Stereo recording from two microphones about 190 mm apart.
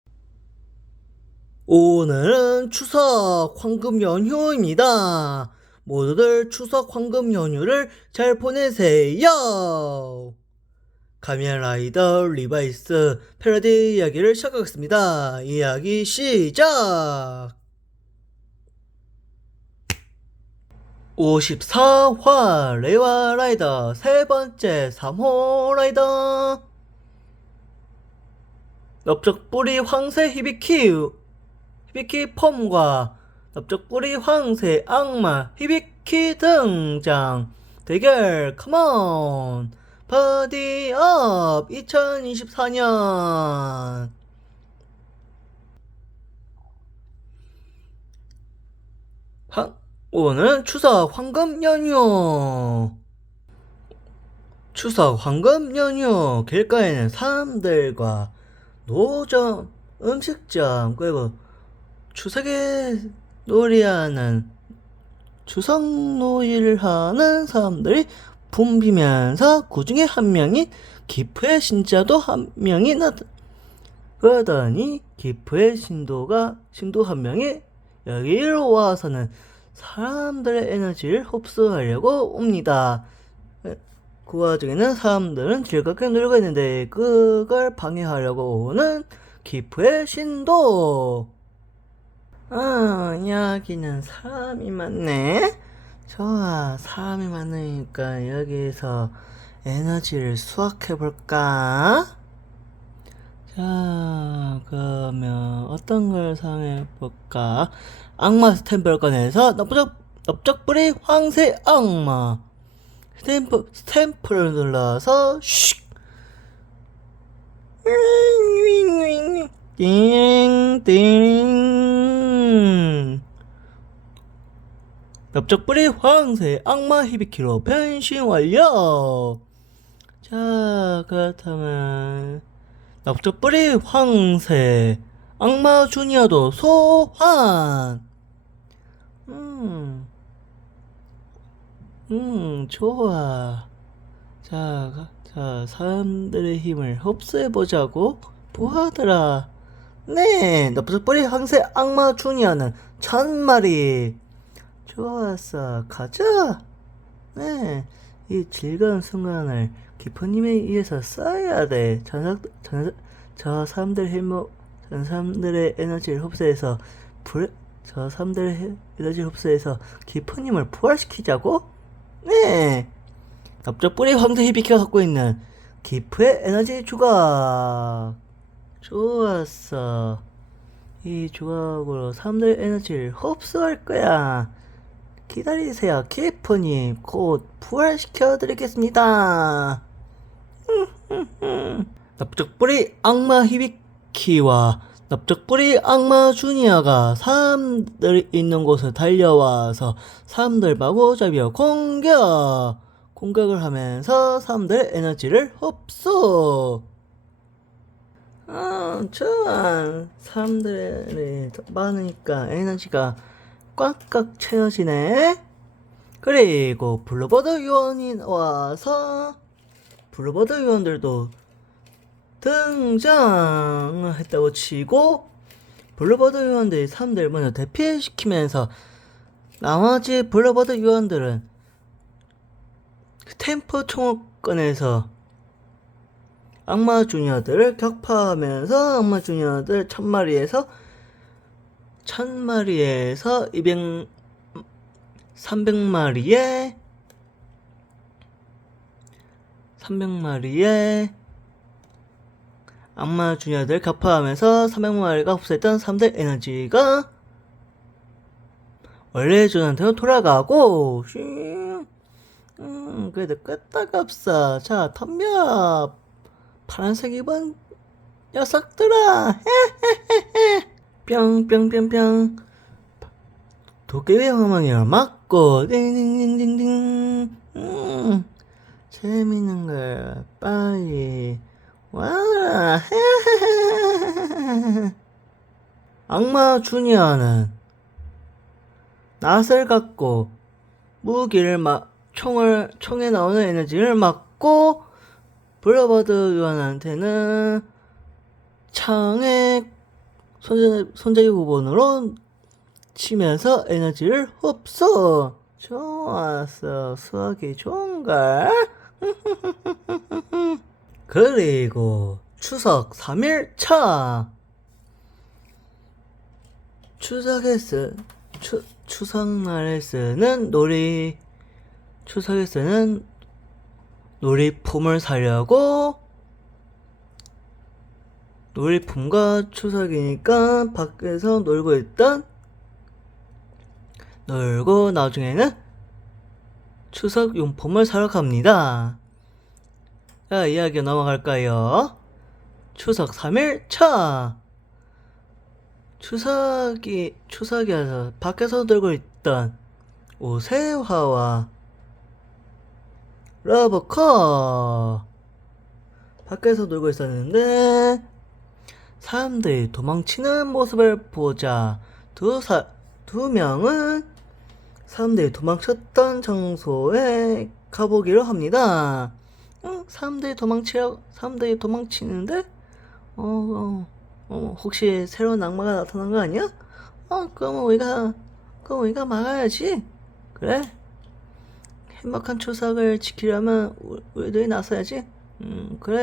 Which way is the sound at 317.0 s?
30° left (ahead or behind).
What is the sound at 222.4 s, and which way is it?
Speech, 40° left (ahead or behind).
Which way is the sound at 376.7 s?
5° right (ahead or behind).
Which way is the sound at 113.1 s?
30° right (ahead or behind).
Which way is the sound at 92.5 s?
15° right (ahead or behind).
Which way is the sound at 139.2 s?
15° right (ahead or behind).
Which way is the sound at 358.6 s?
Centre (ahead or behind).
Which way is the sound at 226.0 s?
40° left (ahead or behind).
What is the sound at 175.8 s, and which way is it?
Speech, 15° right (ahead or behind).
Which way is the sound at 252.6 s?
Centre (ahead or behind).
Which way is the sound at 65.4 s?
25° right (ahead or behind).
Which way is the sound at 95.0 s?
5° right (ahead or behind).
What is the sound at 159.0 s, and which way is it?
Speech, 10° right (ahead or behind).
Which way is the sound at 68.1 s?
20° right (ahead or behind).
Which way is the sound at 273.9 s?
15° right (ahead or behind).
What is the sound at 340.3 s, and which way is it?
Speech, 5° right (ahead or behind).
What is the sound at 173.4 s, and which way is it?
Speech, 20° right (ahead or behind).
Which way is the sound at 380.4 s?
10° right (ahead or behind).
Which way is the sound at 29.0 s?
10° right (ahead or behind).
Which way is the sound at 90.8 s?
20° right (ahead or behind).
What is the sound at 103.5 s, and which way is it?
Speech, 30° right (ahead or behind).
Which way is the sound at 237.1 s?
10° left (ahead or behind).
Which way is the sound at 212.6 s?
Centre (ahead or behind).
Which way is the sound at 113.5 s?
30° right (ahead or behind).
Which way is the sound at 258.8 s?
Centre (ahead or behind).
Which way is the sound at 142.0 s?
30° right (ahead or behind).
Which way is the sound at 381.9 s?
Centre (ahead or behind).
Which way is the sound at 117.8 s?
50° right (ahead or behind).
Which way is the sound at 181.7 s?
10° right (ahead or behind).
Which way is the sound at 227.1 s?
40° left (ahead or behind).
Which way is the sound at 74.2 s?
10° right (ahead or behind).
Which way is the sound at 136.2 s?
45° right (ahead or behind).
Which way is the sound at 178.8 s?
Centre (ahead or behind).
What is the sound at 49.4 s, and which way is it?
Hiccup, 5° right (ahead or behind).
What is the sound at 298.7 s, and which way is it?
Speech, 20° right (ahead or behind).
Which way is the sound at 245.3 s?
Centre (ahead or behind).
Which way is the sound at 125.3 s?
45° right (ahead or behind).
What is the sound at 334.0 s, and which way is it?
Speech, centre (ahead or behind).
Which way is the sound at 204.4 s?
15° right (ahead or behind).